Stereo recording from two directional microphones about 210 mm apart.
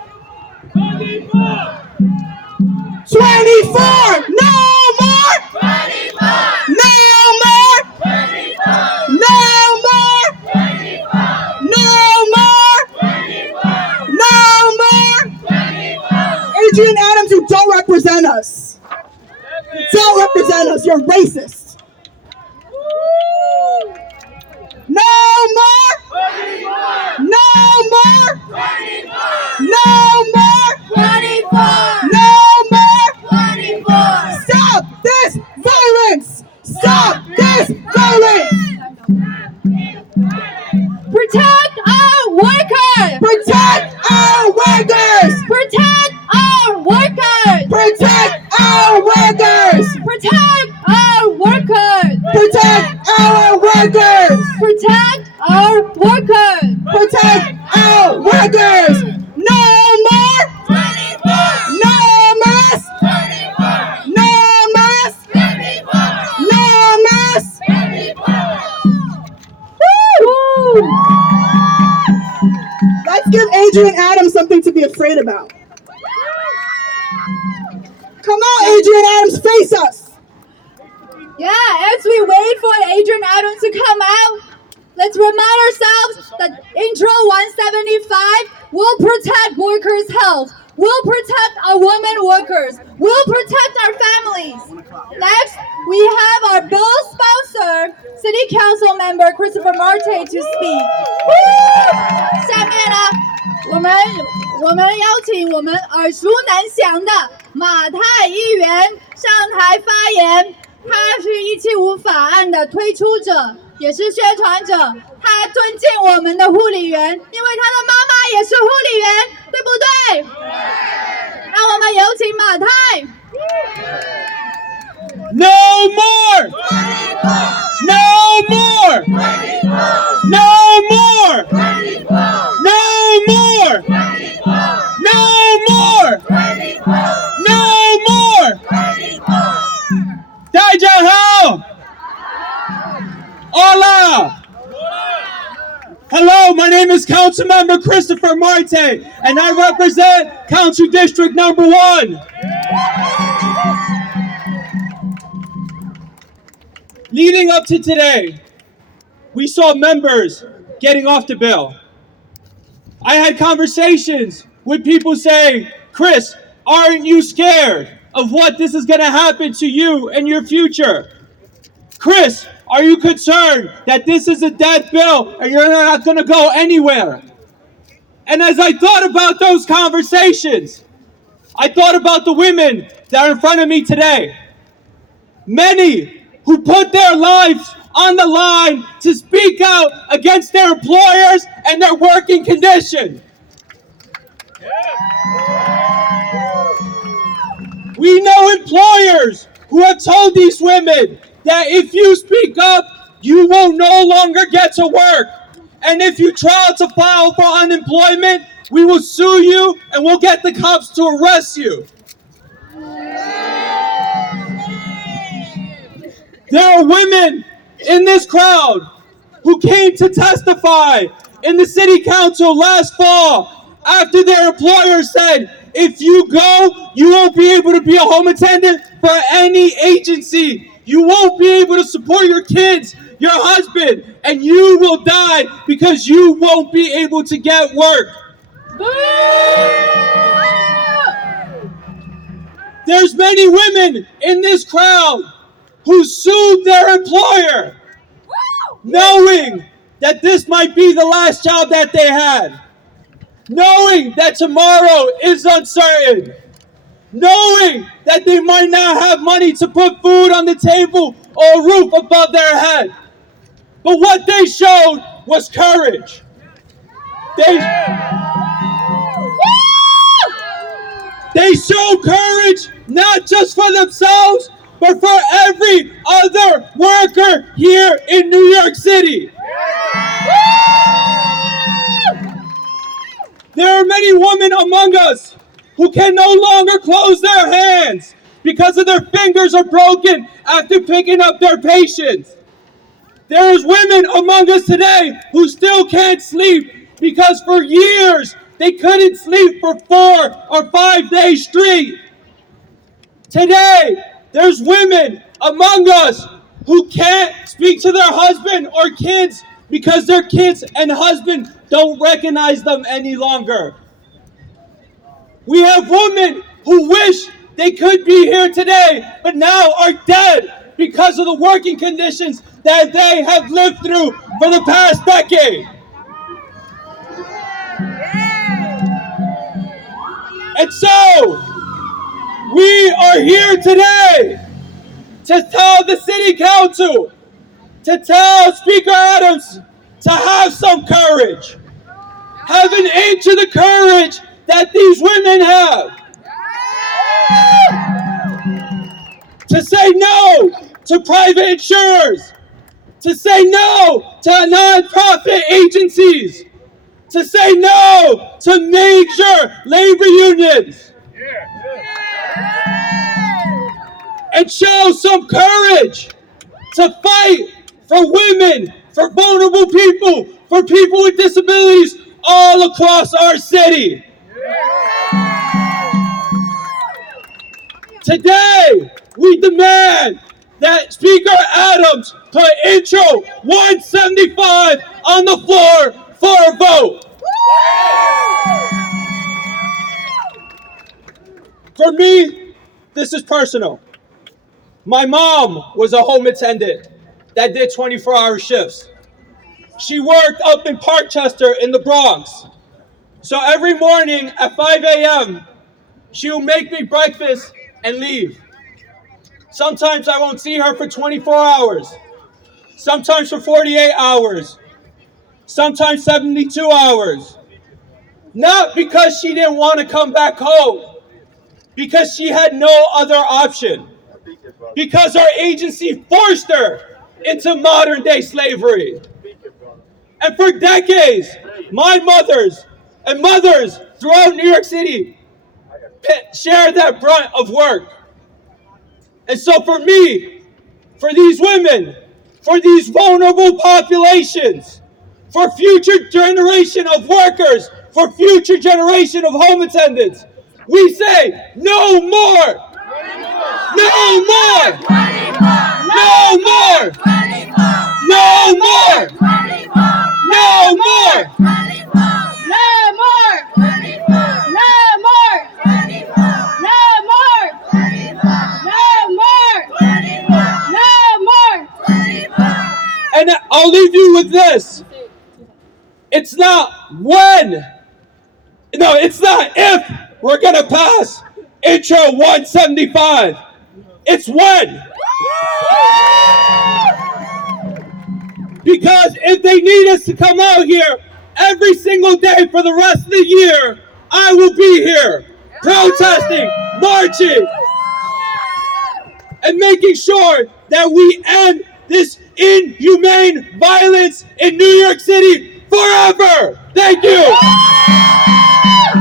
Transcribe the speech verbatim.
twenty-four, no more. twenty-four, no more. twenty-four, no more. twenty-four, no more. twenty-four, no more. twenty-four. Adrienne Adams, you don't represent us. You don't represent us. You're racist. No more. twenty-four, no more. twenty-four, no more. twenty-four, no more. twenty-four. Stop this violence. Stop this violence. Protect our workers. Protect our workers. Protect our workers. Protect our workers. Protect our workers. Protect our workers. Protect our workers. Protect our workers. No more. twenty-four. No mask. twenty-four. No mask. twenty-four. No mask. twenty-four. Woo! Let's give Adrienne Adams something to be afraid about. Come on, Adrienne Adams, face us. Yeah, as we wait for Adrienne Adams to come out, let's remind ourselves that Intro one seventy-five will protect workers' health, will protect our women workers, will protect our families. Next, we have our bill sponsor, City Council Member Christopher Marte to speak. 下面呢，我们我们邀请我们耳熟能详的马太议员上台发言。他是一七五法案的推出者，也是宣传者。他尊敬我们的护理员，因为他的妈妈也是护理员，对不对？让我们有请马太。No more! No more! No more! No more! No more! No more! 大家好 Hola! Hello, my name is Councilmember Christopher Marte, and I represent Council District Number One. 'Leading up to today, we saw members getting off the bill. I had conversations with people saying, Chris, aren't you scared of what this is going to happen to you and your future? Chris, are you concerned that this is a dead bill and you're not going to go anywhere? And as I thought about those conversations, I thought about the women that are in front of me today. Many who put their lives on the line to speak out against their employers and their working condition. We know employers who have told these women that if you speak up, you will no longer get to work. And if you try to file for unemployment, we will sue you and we'll get the cops to arrest you. There are women in this crowd who came to testify in the city council last fall after their employer said, if you go, you won't be able to be a home attendant for any agency. You won't be able to support your kids, your husband, and you will die because you won't be able to get work. There's many women in this crowd who sued their employer, knowing that this might be the last job that they had, knowing that tomorrow is uncertain. knowing that they might not have money to put food on the table or a roof above their head. But what they showed was courage. They, they showed courage not just for themselves, but for every other worker here in New York City. There are many women among us who can no longer close their hands because of their fingers are broken after picking up their patients. There is women among us today who still can't sleep because for years they couldn't sleep for four or five days straight. Today, there's women among us who can't speak to their husband or kids because their kids and husband don't recognize them any longer. We have women who wish they could be here today, but now are dead because of the working conditions that they have lived through for the past decade. And so, we are here today to tell the City Council, to tell Speaker Adams to have some courage. Have an inch of the courage that these women have. To say no to private insurers. To say no to nonprofit agencies. To say no to major labor unions. And show some courage to fight for women, for vulnerable people, for people with disabilities all across our city. Today, we demand that Speaker Adams put Intro one seventy-five on the floor for a vote. For me, this is personal. My mom was a home attendant that did twenty-four hour shifts. She worked up in Parkchester in the Bronx. So every morning at five a.m., she will make me breakfast and leave. Sometimes I won't see her for twenty-four hours. Sometimes for forty-eight hours. Sometimes seventy-two hours. Not because she didn't want to come back home, because she had no other option. Because our agency forced her into modern day slavery. And for decades, my mothers and mothers throughout New York City share that brunt of work. And so for me, for these women, for these vulnerable populations, for future generation of workers, for future generation of home attendants, we say no more. No more. No more. No more. No more. No more. No more. No more. No more. No more. And I'll leave you with this. It's not when, no, it's not if we're going to pass Intro one seventy-five. It's when. Because if they need us to come out here every single day for the rest of the year, I will be here protesting, marching, and making sure that we end this inhumane violence in New York City forever. Thank you.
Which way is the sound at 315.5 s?
35° right (ahead or behind).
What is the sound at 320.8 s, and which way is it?
A man's voice, 30° right (ahead or behind).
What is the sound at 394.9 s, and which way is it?
A man's voice, 30° right (ahead or behind).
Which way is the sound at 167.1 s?
35° right (ahead or behind).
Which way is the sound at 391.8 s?
30° right (ahead or behind).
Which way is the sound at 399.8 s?
30° right (ahead or behind).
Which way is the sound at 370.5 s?
25° right (ahead or behind).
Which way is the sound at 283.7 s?
30° right (ahead or behind).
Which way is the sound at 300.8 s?
30° right (ahead or behind).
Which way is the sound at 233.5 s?
30° right (ahead or behind).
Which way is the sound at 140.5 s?
35° right (ahead or behind).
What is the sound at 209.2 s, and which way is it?
A man's voice, 30° right (ahead or behind).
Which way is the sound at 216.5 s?
35° right (ahead or behind).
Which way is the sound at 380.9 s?
30° right (ahead or behind).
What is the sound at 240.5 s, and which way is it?
Music, 55° left (ahead or behind).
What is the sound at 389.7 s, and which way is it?
Music, 60° right (ahead or behind).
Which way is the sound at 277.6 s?
30° right (ahead or behind).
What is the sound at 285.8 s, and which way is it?
A man's voice, 30° right (ahead or behind).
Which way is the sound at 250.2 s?
30° right (ahead or behind).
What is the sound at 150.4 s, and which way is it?
A man's voice, 40° right (ahead or behind).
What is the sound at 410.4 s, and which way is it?
A man's voice, 30° right (ahead or behind).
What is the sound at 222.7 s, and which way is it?
A man's voice, 35° right (ahead or behind).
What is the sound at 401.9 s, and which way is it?
A man's voice, 30° right (ahead or behind).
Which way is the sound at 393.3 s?
30° right (ahead or behind).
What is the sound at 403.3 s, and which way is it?
A man's voice, 30° right (ahead or behind).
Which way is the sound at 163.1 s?
35° right (ahead or behind).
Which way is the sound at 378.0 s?
30° right (ahead or behind).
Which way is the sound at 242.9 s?
30° right (ahead or behind).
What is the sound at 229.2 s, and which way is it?
A man's voice, 35° right (ahead or behind).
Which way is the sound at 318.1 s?
30° right (ahead or behind).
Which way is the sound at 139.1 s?
55° right (ahead or behind).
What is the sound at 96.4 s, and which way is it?
A woman's voice, 40° right (ahead or behind).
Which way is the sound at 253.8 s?
25° right (ahead or behind).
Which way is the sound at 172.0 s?
25° right (ahead or behind).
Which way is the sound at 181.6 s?
30° right (ahead or behind).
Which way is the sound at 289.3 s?
25° right (ahead or behind).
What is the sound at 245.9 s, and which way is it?
A man's voice, 25° right (ahead or behind).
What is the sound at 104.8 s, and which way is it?
A woman's voice, 35° right (ahead or behind).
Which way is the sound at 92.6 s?
35° right (ahead or behind).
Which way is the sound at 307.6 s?
30° right (ahead or behind).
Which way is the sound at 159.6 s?
30° right (ahead or behind).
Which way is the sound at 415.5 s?
30° right (ahead or behind).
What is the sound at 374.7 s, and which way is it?
Music, 45° left (ahead or behind).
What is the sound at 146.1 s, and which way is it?
A man's voice, 35° right (ahead or behind).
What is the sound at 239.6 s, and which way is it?
Music, 45° left (ahead or behind).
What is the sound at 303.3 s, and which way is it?
A man's voice, 30° right (ahead or behind).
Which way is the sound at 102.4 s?
35° right (ahead or behind).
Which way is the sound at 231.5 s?
35° right (ahead or behind).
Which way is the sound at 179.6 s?
25° right (ahead or behind).